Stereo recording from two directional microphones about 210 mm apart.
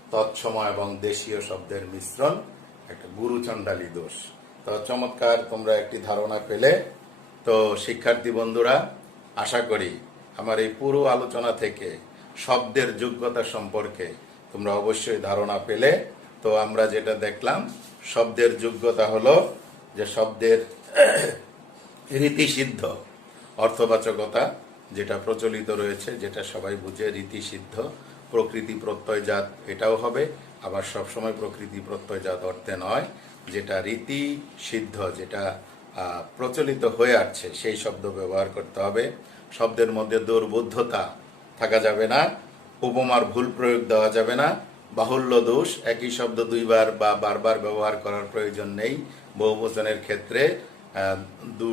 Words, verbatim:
তৎসময় এবং দেশীয় শব্দের মিশ্রণ, একটা গুরুচণ্ডালী দোষ। তো চমৎকার তোমরা একটি ধারণা পেলে। তো শিক্ষার্থী বন্ধুরা, আশা করি আমার এই পুরো আলোচনা থেকে শব্দের যোগ্যতা সম্পর্কে তোমরা অবশ্যই ধারণা পেলে। তো আমরা যেটা দেখলাম, শব্দের যোগ্যতা হলো যে শব্দের রীতিসিদ্ধ অর্থবাচকতা যেটা প্রচলিত রয়েছে, যেটা সবাই বুঝে, রীতিসিদ্ধ প্রকৃতি প্রত্যয়জাত এটাও হবে, আবার সবসময় প্রকৃতি প্রত্যয়জাত অর্থে নয়, যেটা রীতি সিদ্ধ, যেটা প্রচলিত হয়ে আসছে সেই শব্দ ব্যবহার করতে হবে। শব্দের মধ্যে দুর্বোধ্যতা থাকা যাবে না, উপমার ভুল প্রয়োগ দেওয়া যাবে না, বাহুল্য দোষ, একই শব্দ দুইবার বা বারবার ব্যবহার করার প্রয়োজন নেই। বহুবচনের ক্ষেত্রে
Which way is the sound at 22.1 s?
5° right (ahead or behind).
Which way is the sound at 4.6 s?
10° right (ahead or behind).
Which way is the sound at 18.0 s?
Centre (ahead or behind).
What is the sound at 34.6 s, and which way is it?
A man's voice, centre (ahead or behind).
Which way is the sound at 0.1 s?
15° right (ahead or behind).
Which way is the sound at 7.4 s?
Centre (ahead or behind).